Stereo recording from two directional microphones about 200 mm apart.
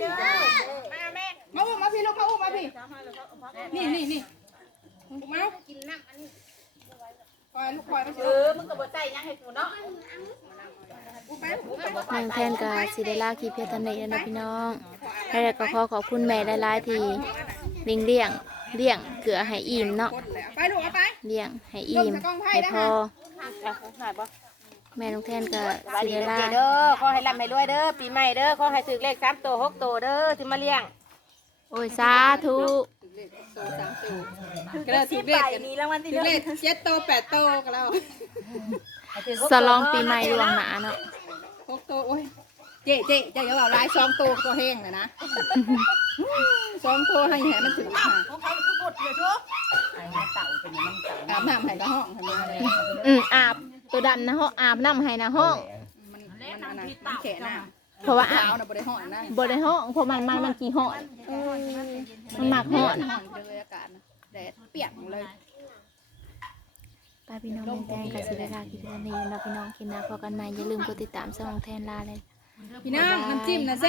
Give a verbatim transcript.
มาแม่มาอุ้มมาพี่ลูกมาอุ้มมาพี่นี่นี่นี่มากินน้ำอันนี้คอยลูกคอยมาเออมึงกับบใจยังให้กูเนาะน้องแทนกับสิเดล่าคีเพทันเนยนะพี่น้องให้แล้วก็ขอขอบคุณแม่หลายๆที่เลี้ยงเลี้ยงเลี้ยงเกลือให้อิ่มเนาะเลี้ยงให้อิ่มให้พอแม่น้องแทนกับสิเดล่าเด้อขอให้ร่ำให้รวยเด้อปีใหม่เด้อขอให้ถือเลขสามตัวหกตัวเด้อที่มาเลี้ยงโอ้ยสาธุกระสิบใบนี้รางวัลที่หนึ่งเจ็ดโตแปดโตกันแล้วสลองปีใหม่ดวงหนาเนาะหกโตโอ้ยเจ๊เจ๊จะอย่าเอาลายสองโตก็แห้งเลยนะสองโตให้แหมันถึงค่ะของใครคือบดเลยทุกอาบน้ำให้ละห้องให้มาเลยอืมอาบตัวดันนะห้องอาบน้ำให้นะห้องมันมันมันแข็งนะเพราะว่าอาบบ่ได้ห้องนะบ่ได้ห้องเพราะมันมันมันกี่ห้องมันหมักห้องเลยอากาศแดดเปียกเลยป้าพี่น้องแทนกับสุดาราคิดว่าในยันเราพี่น้องกินนะพอกันมาอย่าลืมกดติดตามช่องแทนลาเลยพี่น้องน้ำจิ้มนะ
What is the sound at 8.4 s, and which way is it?
A woman's voice, 10° left (ahead or behind).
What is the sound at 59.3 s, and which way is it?
Speech, 15° left (ahead or behind).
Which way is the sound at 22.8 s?
Centre (ahead or behind).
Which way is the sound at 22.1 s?
40° left (ahead or behind).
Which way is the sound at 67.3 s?
10° right (ahead or behind).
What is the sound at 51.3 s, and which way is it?
Speech, 40° left (ahead or behind).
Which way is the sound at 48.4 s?
Centre (ahead or behind).